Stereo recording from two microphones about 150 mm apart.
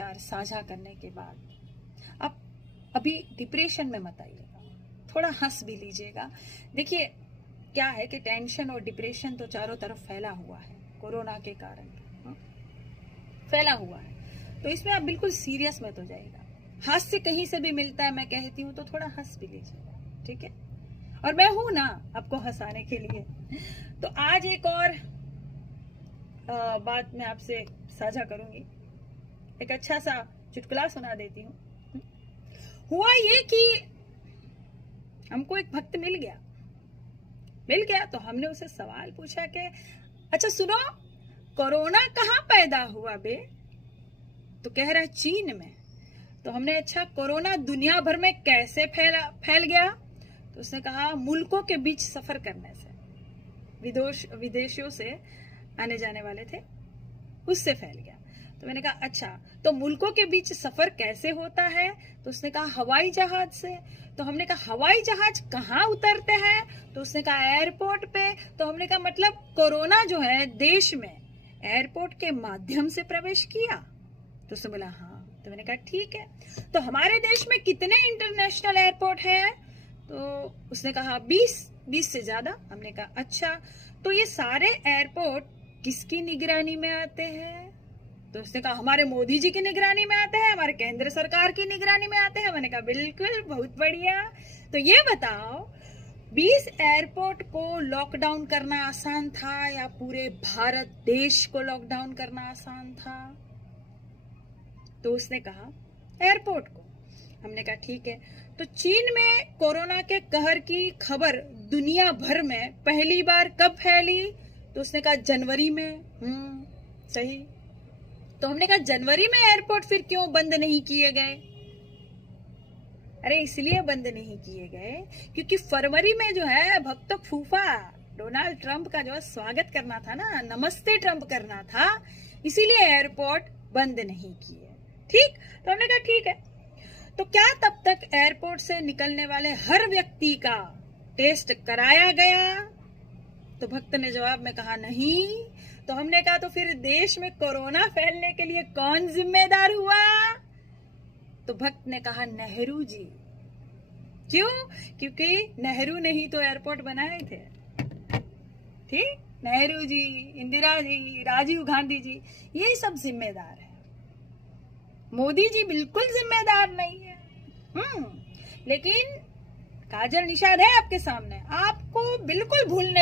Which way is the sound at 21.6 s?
20° right (ahead or behind).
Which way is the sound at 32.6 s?
20° right (ahead or behind).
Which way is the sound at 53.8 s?
20° right (ahead or behind).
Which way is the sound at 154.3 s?
15° right (ahead or behind).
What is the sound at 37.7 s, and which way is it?
A woman's voice, 15° right (ahead or behind).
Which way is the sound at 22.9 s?
20° right (ahead or behind).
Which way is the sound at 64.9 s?
15° right (ahead or behind).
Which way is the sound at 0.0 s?
20° right (ahead or behind).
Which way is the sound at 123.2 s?
15° right (ahead or behind).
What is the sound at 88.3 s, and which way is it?
A woman's voice, 20° right (ahead or behind).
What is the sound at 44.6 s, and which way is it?
A woman's voice, 15° right (ahead or behind).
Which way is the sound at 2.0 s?
20° right (ahead or behind).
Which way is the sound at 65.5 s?
15° right (ahead or behind).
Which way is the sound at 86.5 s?
15° right (ahead or behind).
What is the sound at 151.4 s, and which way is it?
A woman's voice, 15° right (ahead or behind).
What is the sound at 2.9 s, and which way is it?
A woman's voice, 15° right (ahead or behind).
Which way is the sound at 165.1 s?
20° right (ahead or behind).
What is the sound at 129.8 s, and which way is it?
A woman's voice, 20° right (ahead or behind).